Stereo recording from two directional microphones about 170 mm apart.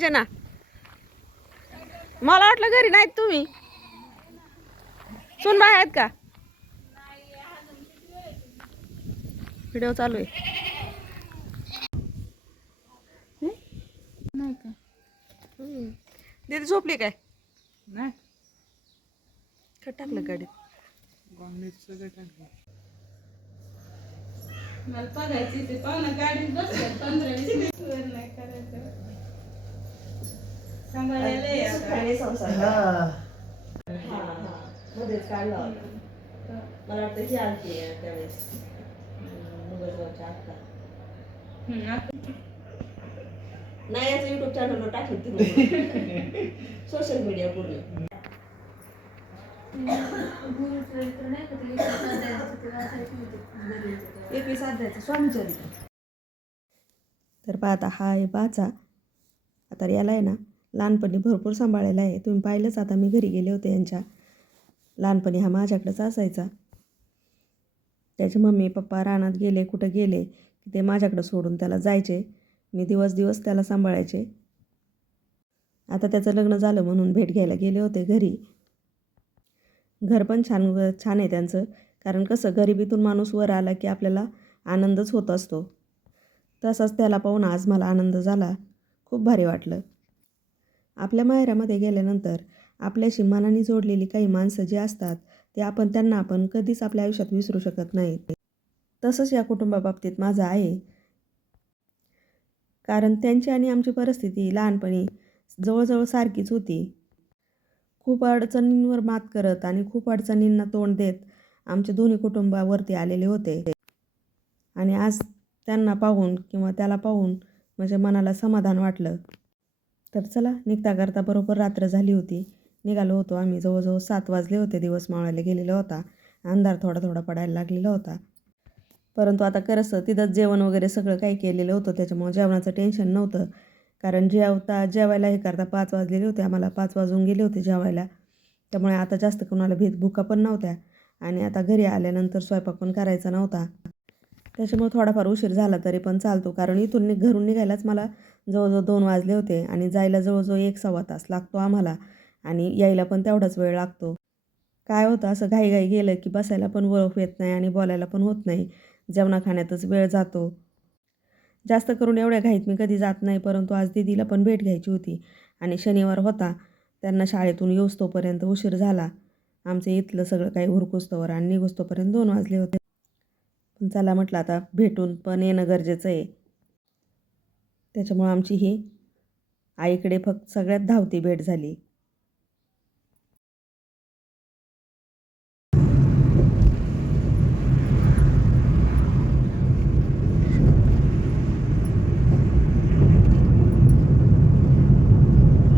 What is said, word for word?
ना मला वाटलं घरी नाहीत तुम्ही. सुनबाई आहेत का? व्हिडिओ चालू आहे नाही का? दीदी झोपली काय? नाही का टाकलं गाडीत? मला बघायची ते पाहुणा गाडीत बसल्यात पंधरा वीस मिनिट नाही करायचं सांभाळायला सुखाने संसार. हा हा मध्येच काढला होता. मला वाटतं की आलती त्यावेळेस मुगलगावच्या आत्ता नाही याचं युट्यूब चॅनलवर टाकलं तुम्ही सोशल मीडिया पूर्ण. तर पाहता हा आहे बाचा. आता याला आहे ना लहानपणी भरपूर सांभाळायला आहे. तुम्ही पाहिलंच आता मी घरी गेले होते यांच्या. लहानपणी हा माझ्याकडेच असायचा. त्याचे मम्मी पप्पा रानात गेले कुठं गेले की ते माझ्याकडे सोडून त्याला जायचे. मी दिवस दिवस त्याला सांभाळायचे. आता त्याचं लग्न झालं म्हणून भेट घ्यायला गेले होते घरी. घर पण छान छान आहे त्यांचं. कारण कसं गरिबीतून माणूस वर आला की आपल्याला आनंदच होत असतो. तसाच त्याला पाहून आज मला आनंद झाला. खूप भारी वाटलं. आपल्या माहेरामध्ये गेल्यानंतर आपल्याशी मनाने जोडलेली काही माणसं जी असतात ते आपण त्यांना आपण कधीच आपल्या आयुष्यात विसरू शकत नाहीत. तसंच या कुटुंबाबाबतीत माझं आहे. कारण त्यांची आणि आमची परिस्थिती लहानपणी जवळजवळ सारखीच होती. खूप अडचणींवर मात करत आणि खूप अडचणींना तोंड देत आमचे दोन्ही कुटुंबावरती आलेले होते. आणि आज त्यांना पाहून किंवा त्याला पाहून म्हणजे मनाला समाधान वाटलं. तर चला निघता करता बरोबर रात्र झाली होती. निघालो होतो आम्ही. जवळजवळ सात वाजले होते. दिवस मावळायला गेलेला होता. अंधार थोडा थोडा पडायला लागलेला होता. परंतु आता कसं तिथंच जेवण वगैरे सगळं काही केलेलं होतं. त्याच्यामुळे जेवणाचं टेन्शन नव्हतं. कारण जेवता जेवायला हे करता पाच वाजलेले होते. आम्हाला पाच वाजून गेले होते जेवायला. त्यामुळे आता जास्त कोणाला भीत भुका पण नव्हत्या. आणि आता घरी आल्यानंतर स्वयंपाक पण करायचा नव्हता. त्याच्यामुळे थोडाफार उशीर झाला तरी पण चालतो. कारण इथून नि घरून निघायलाच मला जवळजवळ दोन वाजले होते. आणि जायला जवळजवळ एक सव्वा तास लागतो आम्हाला. आणि यायला पण तेवढाच वेळ लागतो. काय होतं असं घाईघाई गेलं की बसायला पण वळख येत नाही आणि बोलायला पण होत नाही. जेवणा खाण्यातच वेळ जातो. जास्त करून एवढ्या घाईत मी कधी जात नाही. परंतु आज दीदीला पण भेट घ्यायची होती. आणि शनिवार होता. त्यांना शाळेतून येऊस तोपर्यंत उशीर झाला. आमचं इथलं सगळं काही उरकुस्तोवर आणि निघुस्तोपर्यंत दोन वाजले होते. पण चला म्हटलं आता भेटून पण येणं गरजेचं आहे. त्याच्यामुळं आमची ही आईकडे फक्त सगळ्यात धावती भेट झाली.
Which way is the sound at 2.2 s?
10° left (ahead or behind).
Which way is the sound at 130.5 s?
15° right (ahead or behind).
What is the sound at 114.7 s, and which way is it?
Speech, 15° right (ahead or behind).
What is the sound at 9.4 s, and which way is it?
Sheep, 5° left (ahead or behind).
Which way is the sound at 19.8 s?
5° right (ahead or behind).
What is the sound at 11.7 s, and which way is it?
Sheep, 65° left (ahead or behind).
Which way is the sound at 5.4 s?
10° left (ahead or behind).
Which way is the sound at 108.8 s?
15° right (ahead or behind).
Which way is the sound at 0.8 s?
10° right (ahead or behind).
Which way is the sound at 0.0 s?
5° left (ahead or behind).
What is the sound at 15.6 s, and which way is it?
Speech, 5° right (ahead or behind).